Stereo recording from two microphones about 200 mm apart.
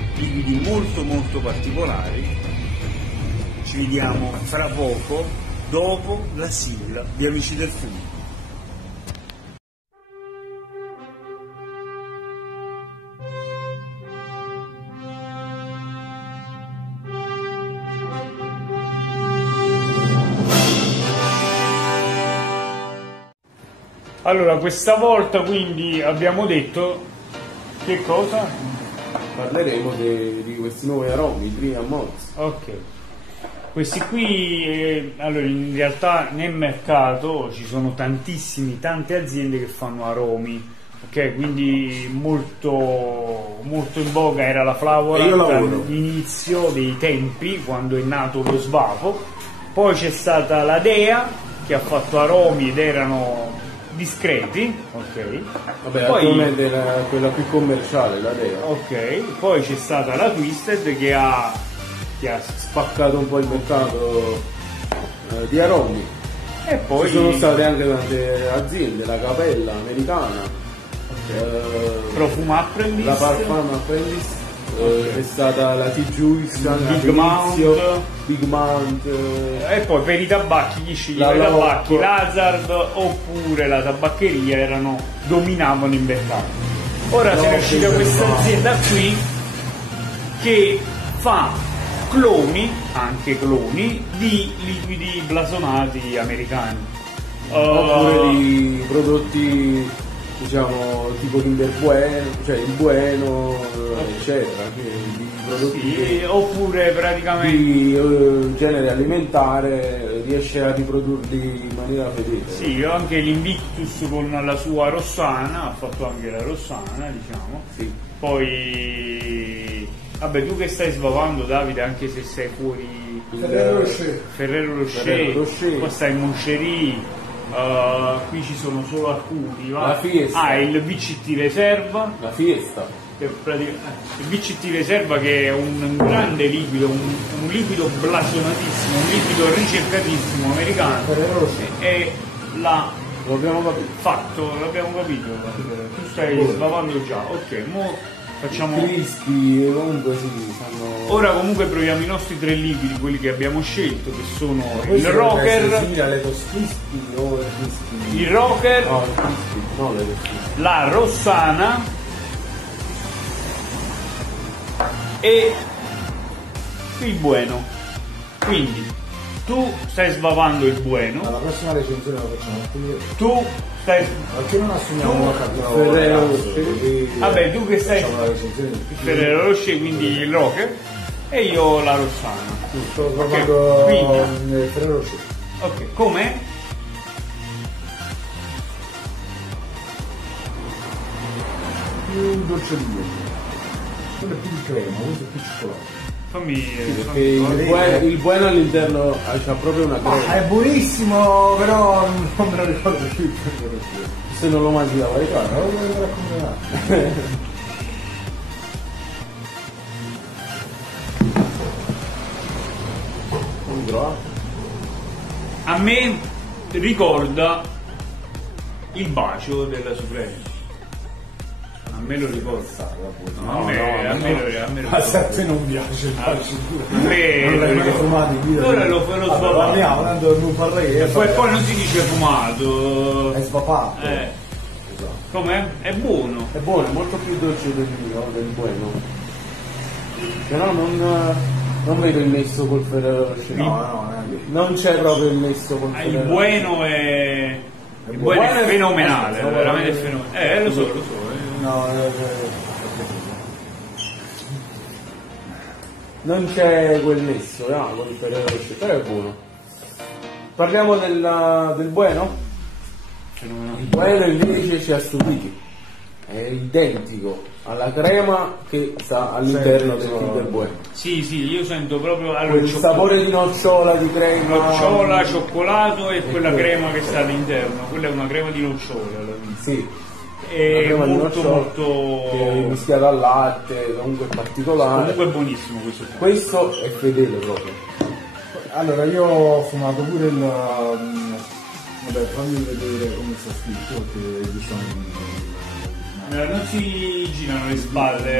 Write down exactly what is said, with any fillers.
di video molto molto particolari. Ci vediamo fra poco dopo la sigla di Amici del Fumo. Allora, questa volta quindi abbiamo detto che cosa? Parleremo de, di questi nuovi aromi, i Trian Mods. Ok, questi qui eh, allora in realtà nel mercato ci sono tantissimi, tante aziende che fanno aromi, ok, quindi molto, molto in voga era la Flower all'inizio dei tempi, quando è nato lo Svapo. Poi c'è stata la Dea che ha fatto aromi ed erano discreti, ok. Vabbè, poi attualmente è quella più commerciale, la Dea. Ok, poi c'è stata la Twisted che ha, che ha spaccato un po' il mercato eh, di aromi. E poi ci sono state anche tante aziende, la Capella americana, okay. eh, Profuma Apprentice, la Parfum Apprentice, okay. eh, è stata la T-Juice, Big Mount, Big Mount eh, e poi per i tabacchi, chi sceglieva i tabacchi, l'Hazard oppure la tabaccheria erano, dominavano il mercato. Ora no, se ne è uscita questa azienda qui che fa cloni, anche cloni, di liquidi blasonati americani. Uh, oppure di prodotti, diciamo, tipo Kinder Bueno, cioè il Bueno, okay. eccetera, di prodotti sì, che, oppure praticamente di uh, genere alimentare, riesce a riprodurli in maniera fedele. Sì, anche l'Invictus con la sua Rossana, ha fatto anche la Rossana, diciamo. Sì. Poi vabbè, tu che stai svapando, Davide, anche se sei fuori Ferrero Rocher, Ferrero Rocher, Ferrero Rocher. Qua stai in Moncherie. Uh, qui ci sono solo alcuni, va? La Fiesta. Ah, il V C T Reserva, la Fiesta, che il V C T Reserva, che è un grande liquido, un, un liquido blasonatissimo, un liquido ricercatissimo americano, e la l'abbiamo capito, fatto, l'abbiamo capito, tu stai svapando già, ok, mo facciamo crispy, comunque sì, fanno... Ora comunque proviamo i nostri tre liquidi, quelli che abbiamo scelto, che sono il Rocker, no, il Rocker, no, no, la Rossana e il Bueno. Quindi tu stai svapando il Bueno, alla prossima recensione la facciamo qui. Tu stai... Perché non assumiamo la carta Ferrero Rocher? Vabbè, tu che stai il Ferrero Rocher, quindi il Rocker, e io la Rossana. Sto svapando okay. il Ferrero Rocher. Ok, com'è? Più dolcellino, quello è più di crema, questo è più cioccolato. Fammi, sì, fammi il, buen, il Bueno all'interno c'ha proprio una crema. Ah, è buonissimo, però non me lo ricordo più. Se non lo mangi da varicare, non lo racconterà. A me ricorda il bacio della Supreme. A me lo ricorda, no, a me, no, a me, no. a me lo a te non piace il bacio, a me non l'hai mai fumato in vita. Ora lo farò svapare, parliamo, tanto non parlerei, e poi, poi non si dice fumato, è svapato, eh. Esatto. Com'è? È buono, è buono, è molto più dolce del mio, del Bueno, però non, non vedo il nesso col Ferrero Rocher, no, no, non c'è proprio il nesso col Ferrero Rocher. Il Bueno è, il Bueno è fenomenale, è veramente fenomenale, eh lo so, lo so. No, eh, non c'è quel nesso, no, con il Ferrero Rocher, però è buono. Parliamo della, del Bueno? Il Bueno invece ci ha stupiti, è identico alla crema che sta all'interno del Kinder Bueno. Sì, sì, io sento proprio allora, il sapore di nocciola, di crema, nocciola, cioccolato e, e quella crema, crema che sta all'interno, quella è una crema di nocciola. Sì. È molto molto mischiata al latte, comunque particolare, comunque è buonissimo questo. Questo è fedele proprio. Allora io ho fumato pure il vabbè, fammi vedere come sta scritto, perché diciamo non si girano le spalle.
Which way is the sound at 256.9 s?
Centre (ahead or behind).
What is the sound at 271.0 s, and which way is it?
Speech, centre (ahead or behind).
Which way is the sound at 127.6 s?
Centre (ahead or behind).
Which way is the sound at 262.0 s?
15° left (ahead or behind).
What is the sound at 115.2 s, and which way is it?
A man's voice, 5° right (ahead or behind).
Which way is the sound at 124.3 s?
Centre (ahead or behind).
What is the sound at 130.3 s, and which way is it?
A man's voice, centre (ahead or behind).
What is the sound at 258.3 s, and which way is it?
Speech, centre (ahead or behind).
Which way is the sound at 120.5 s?
Centre (ahead or behind).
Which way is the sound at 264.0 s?
15° left (ahead or behind).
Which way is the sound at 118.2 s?
Centre (ahead or behind).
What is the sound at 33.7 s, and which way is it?
A man's voice, centre (ahead or behind).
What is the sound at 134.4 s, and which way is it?
A man's voice, centre (ahead or behind).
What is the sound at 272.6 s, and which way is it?
A man's voice, 15° left (ahead or behind).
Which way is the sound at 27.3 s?
Centre (ahead or behind).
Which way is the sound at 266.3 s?
15° left (ahead or behind).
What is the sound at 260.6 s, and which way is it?
A man's voice, 20° left (ahead or behind).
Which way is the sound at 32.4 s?
Centre (ahead or behind).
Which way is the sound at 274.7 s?
Centre (ahead or behind).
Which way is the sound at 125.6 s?
15° left (ahead or behind).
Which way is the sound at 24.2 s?
5° right (ahead or behind).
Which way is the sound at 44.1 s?
Centre (ahead or behind).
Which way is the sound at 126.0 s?
Centre (ahead or behind).